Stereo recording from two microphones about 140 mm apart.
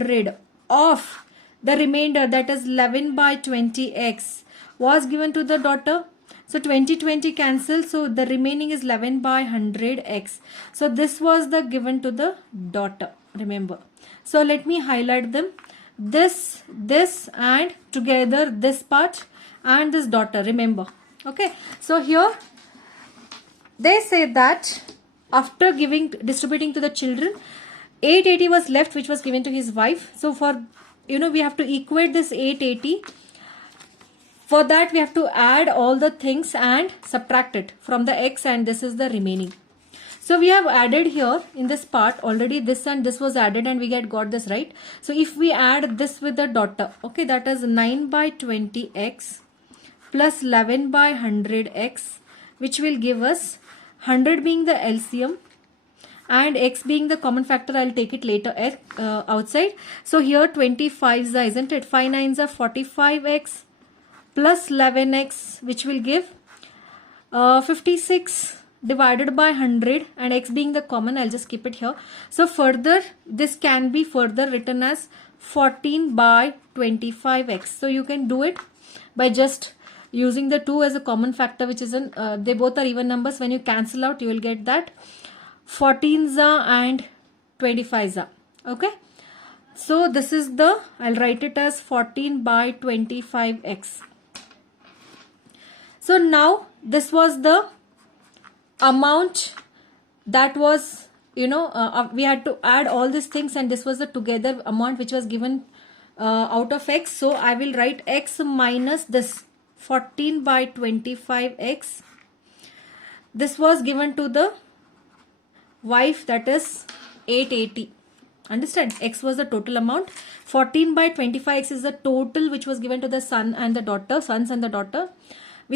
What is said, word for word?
rid of the remainder, that is eleven by twenty x, was given to the daughter. So twenty twenty cancel, so the remaining is eleven by one hundred x. So this was the given to the daughter, remember. So let me highlight them. This, this and together this part and this daughter, remember. Okay, so here they say that after giving, distributing to the children, eight eighty was left, which was given to his wife. So for, you know, we have to equate this eight eighty. For that we have to add all the things and subtract it from the x, and this is the remaining. So we have added here in this part already, this and this was added and we get got this, right? So if we add this with the daughter, okay, that is nine by twenty x plus eleven by one hundred x, which will give us one hundred being the L C M and x being the common factor. I'll take it later uh, outside. So here twenty-five, isn't it? five nines are forty-five x plus eleven x, which will give uh, fifty-six divided by one hundred, and x being the common, I'll just keep it here. So further this can be further written as fourteen by twenty-five x. So you can do it by just using the two as a common factor, which is an uh, they both are even numbers. When you cancel out, you will get that fourteen za and twenty-five za. Okay, so this is the, I'll write it as fourteen by twenty-five x. So now this was the amount that was, you know, uh, we had to add all these things, and this was the together amount which was given uh, out of x. So I will write x minus this fourteen by twenty-five x. This was given to the wife, that is eight eighty. Understand? X was the total amount. fourteen by twenty-five x is the total which was given to the son and the daughter, sons and the daughter.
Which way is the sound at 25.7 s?
50° left (ahead or behind).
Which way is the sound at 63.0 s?
50° left (ahead or behind).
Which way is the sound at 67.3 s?
50° left (ahead or behind).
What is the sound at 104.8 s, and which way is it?
Speech, 40° left (ahead or behind).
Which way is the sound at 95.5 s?
55° left (ahead or behind).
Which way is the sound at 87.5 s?
40° left (ahead or behind).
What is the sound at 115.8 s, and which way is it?
A woman's voice, 50° left (ahead or behind).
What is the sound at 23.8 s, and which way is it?
A woman's voice, 25° left (ahead or behind).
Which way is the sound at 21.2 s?
50° left (ahead or behind).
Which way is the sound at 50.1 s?
55° left (ahead or behind).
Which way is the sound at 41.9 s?
40° left (ahead or behind).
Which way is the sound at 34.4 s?
50° left (ahead or behind).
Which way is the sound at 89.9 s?
70° left (ahead or behind).